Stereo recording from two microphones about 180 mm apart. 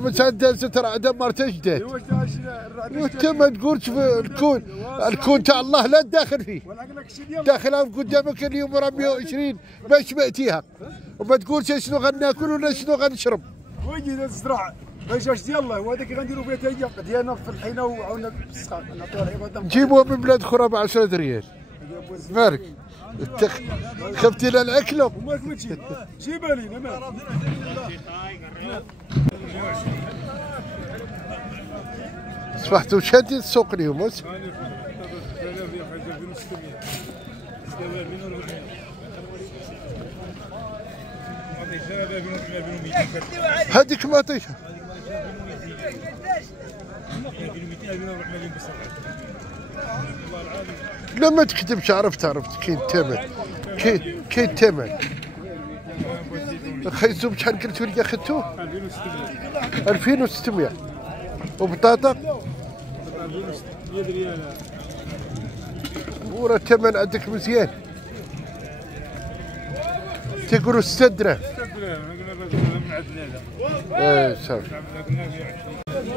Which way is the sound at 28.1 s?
75° left (ahead or behind).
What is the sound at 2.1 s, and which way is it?
Speech, 5° right (ahead or behind).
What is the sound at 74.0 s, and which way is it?
Speech, 5° left (ahead or behind).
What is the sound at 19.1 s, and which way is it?
A man's voice, 5° left (ahead or behind).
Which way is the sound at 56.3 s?
65° left (ahead or behind).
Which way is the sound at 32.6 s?
5° left (ahead or behind).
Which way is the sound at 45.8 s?
90° left.